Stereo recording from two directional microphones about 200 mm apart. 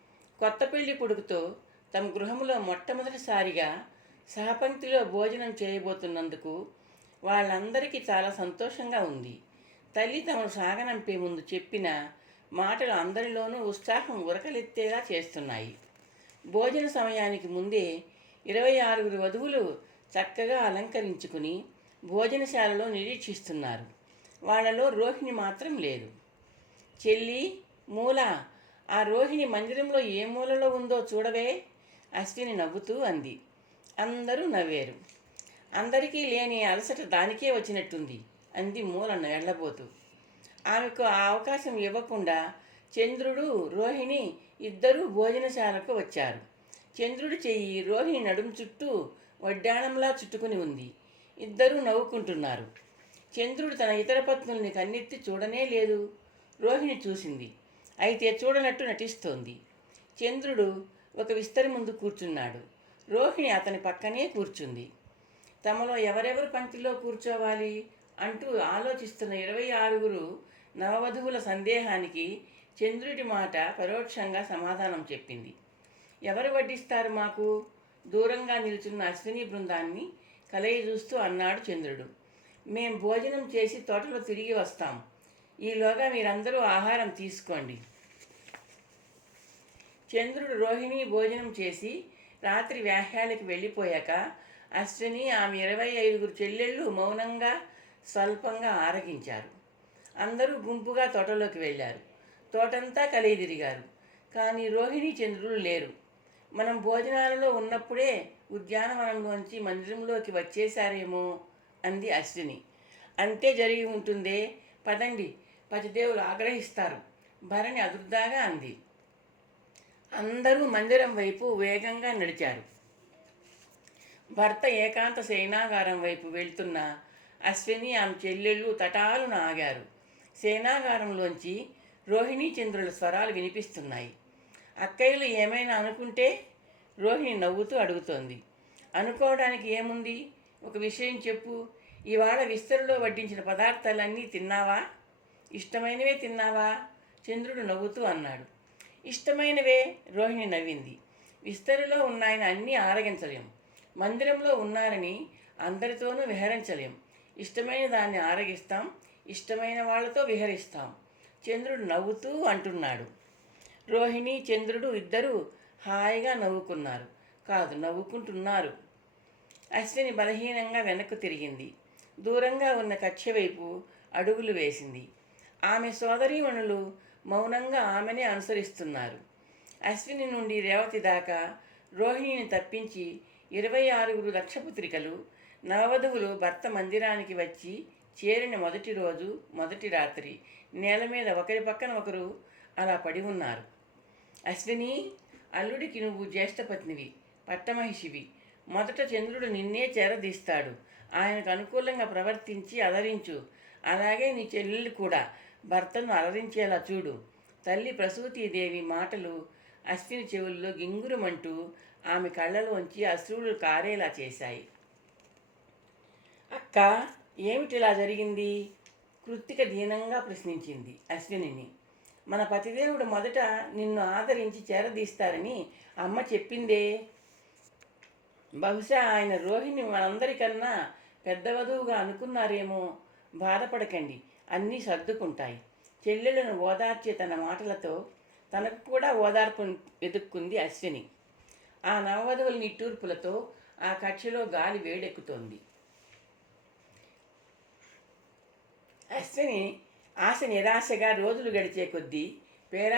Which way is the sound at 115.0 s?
45° right (ahead or behind).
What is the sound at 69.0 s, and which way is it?
Speech, 50° right (ahead or behind).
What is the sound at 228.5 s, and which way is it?
Speech, 40° right (ahead or behind).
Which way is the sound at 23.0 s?
40° right (ahead or behind).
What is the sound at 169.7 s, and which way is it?
A woman's voice, 45° right (ahead or behind).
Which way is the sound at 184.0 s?
45° right (ahead or behind).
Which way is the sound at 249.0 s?
40° right (ahead or behind).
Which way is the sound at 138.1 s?
40° right (ahead or behind).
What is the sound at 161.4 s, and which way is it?
A woman's voice, 45° right (ahead or behind).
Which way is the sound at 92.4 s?
45° right (ahead or behind).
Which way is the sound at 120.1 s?
45° right (ahead or behind).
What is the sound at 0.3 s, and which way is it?
Speech, 40° right (ahead or behind).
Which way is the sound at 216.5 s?
35° right (ahead or behind).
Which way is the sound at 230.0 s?
40° right (ahead or behind).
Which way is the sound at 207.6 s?
45° right (ahead or behind).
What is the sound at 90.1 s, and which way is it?
Speech, 40° right (ahead or behind).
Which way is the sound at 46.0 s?
40° right (ahead or behind).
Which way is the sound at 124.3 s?
40° right (ahead or behind).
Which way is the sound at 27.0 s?
40° right (ahead or behind).